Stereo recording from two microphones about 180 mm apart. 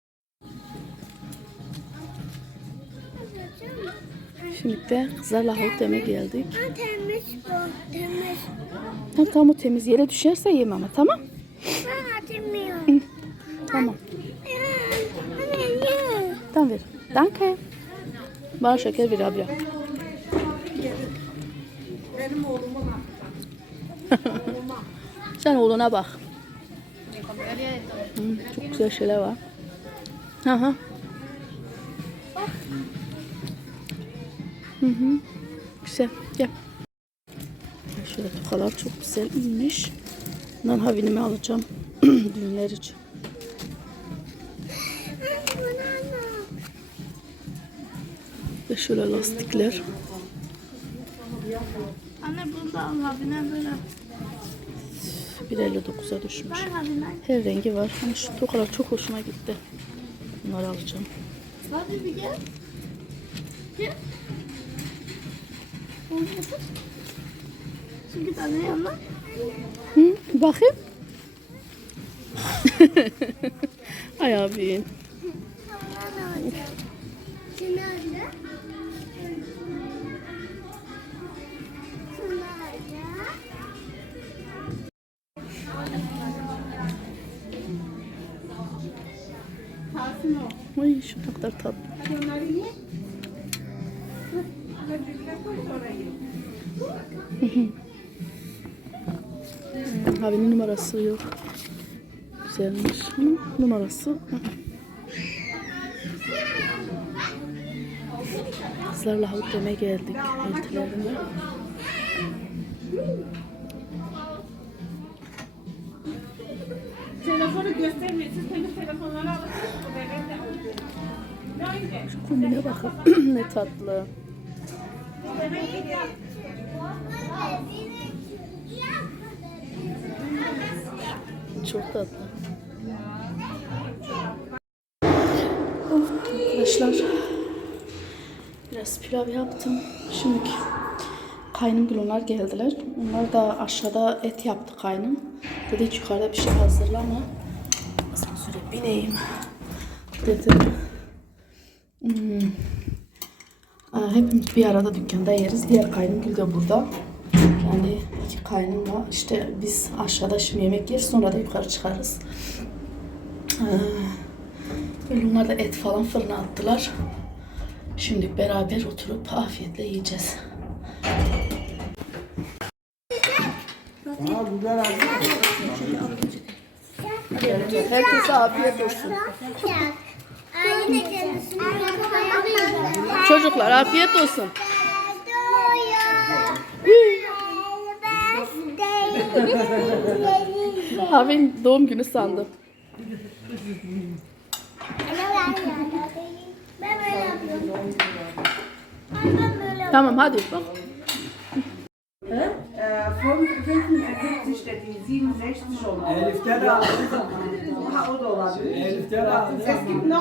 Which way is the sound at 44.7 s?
60° right (ahead or behind).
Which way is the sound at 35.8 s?
Centre (ahead or behind).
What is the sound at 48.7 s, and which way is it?
Speech, 5° right (ahead or behind).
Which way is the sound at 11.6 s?
5° right (ahead or behind).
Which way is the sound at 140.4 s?
Centre (ahead or behind).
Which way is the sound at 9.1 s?
15° right (ahead or behind).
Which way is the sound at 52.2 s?
5° left (ahead or behind).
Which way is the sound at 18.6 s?
Centre (ahead or behind).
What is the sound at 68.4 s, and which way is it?
Speech, centre (ahead or behind).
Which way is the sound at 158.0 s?
15° right (ahead or behind).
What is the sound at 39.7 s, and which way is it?
Speech, 45° right (ahead or behind).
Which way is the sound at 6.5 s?
50° right (ahead or behind).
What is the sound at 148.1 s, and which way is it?
Whispering, 10° right (ahead or behind).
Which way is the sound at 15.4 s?
35° right (ahead or behind).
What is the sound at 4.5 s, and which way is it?
A woman's voice, 5° right (ahead or behind).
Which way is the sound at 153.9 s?
5° right (ahead or behind).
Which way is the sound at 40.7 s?
5° right (ahead or behind).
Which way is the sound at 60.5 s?
5° left (ahead or behind).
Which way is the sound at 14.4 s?
50° right (ahead or behind).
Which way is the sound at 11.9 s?
15° right (ahead or behind).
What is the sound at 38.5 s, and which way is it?
Speech, 5° right (ahead or behind).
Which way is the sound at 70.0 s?
Centre (ahead or behind).